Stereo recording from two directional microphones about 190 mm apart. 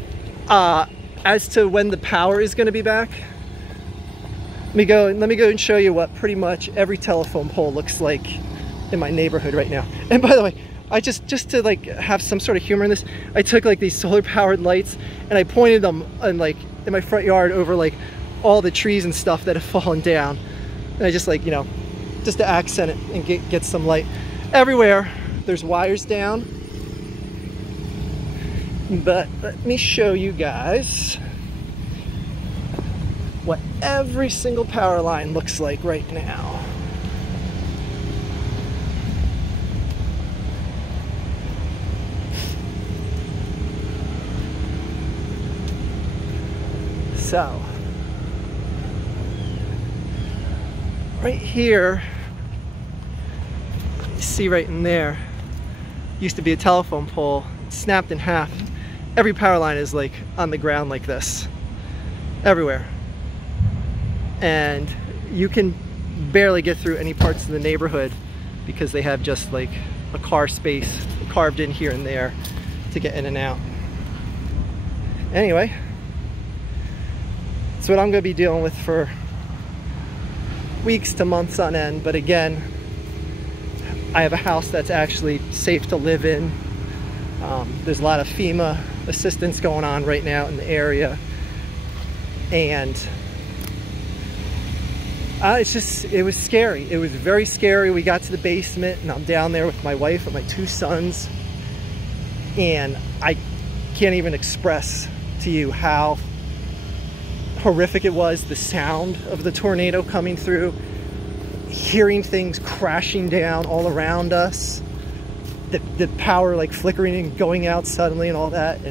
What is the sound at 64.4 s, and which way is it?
Speech, 5° right (ahead or behind).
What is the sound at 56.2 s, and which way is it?
Speech, centre (ahead or behind).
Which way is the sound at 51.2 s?
5° right (ahead or behind).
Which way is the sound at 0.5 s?
5° right (ahead or behind).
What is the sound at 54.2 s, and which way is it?
Speech, centre (ahead or behind).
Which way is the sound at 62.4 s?
Centre (ahead or behind).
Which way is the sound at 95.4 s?
10° right (ahead or behind).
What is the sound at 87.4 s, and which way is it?
Speech, 10° right (ahead or behind).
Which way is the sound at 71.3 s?
5° right (ahead or behind).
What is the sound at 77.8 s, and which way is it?
Speech, 5° right (ahead or behind).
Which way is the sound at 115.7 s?
10° right (ahead or behind).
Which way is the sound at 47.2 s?
10° right (ahead or behind).